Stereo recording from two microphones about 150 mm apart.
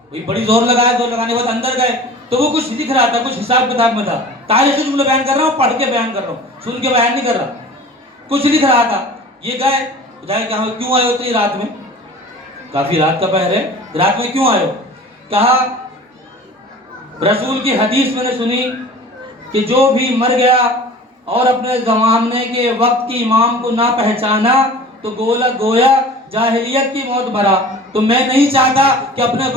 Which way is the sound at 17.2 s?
40° right (ahead or behind).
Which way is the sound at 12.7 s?
40° right (ahead or behind).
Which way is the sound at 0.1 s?
40° right (ahead or behind).